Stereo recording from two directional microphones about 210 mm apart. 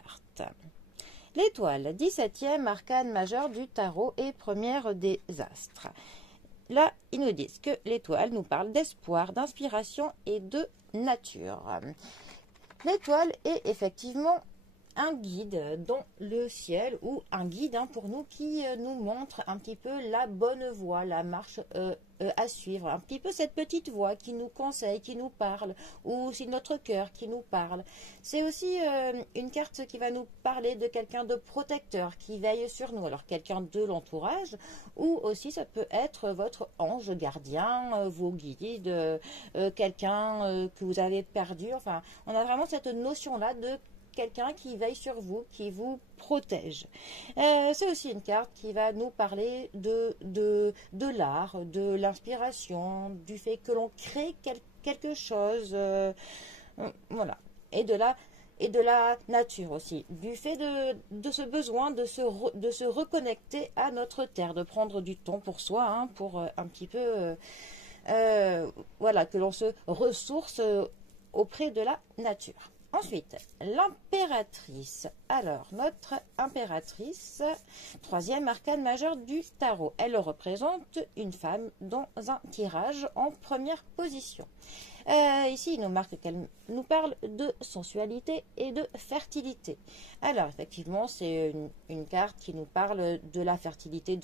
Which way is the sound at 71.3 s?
30° right (ahead or behind).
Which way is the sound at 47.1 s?
35° right (ahead or behind).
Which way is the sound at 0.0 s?
30° right (ahead or behind).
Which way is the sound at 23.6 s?
30° right (ahead or behind).